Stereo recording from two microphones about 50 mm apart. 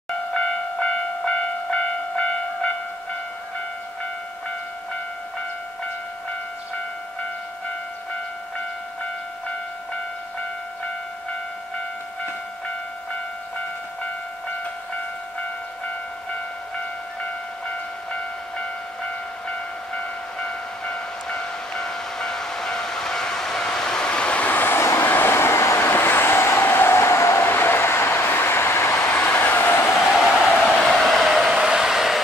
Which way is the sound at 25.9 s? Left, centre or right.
Left.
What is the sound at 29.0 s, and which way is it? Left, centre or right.
Train, left.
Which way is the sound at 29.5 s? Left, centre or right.
Left.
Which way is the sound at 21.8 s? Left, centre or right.
Centre.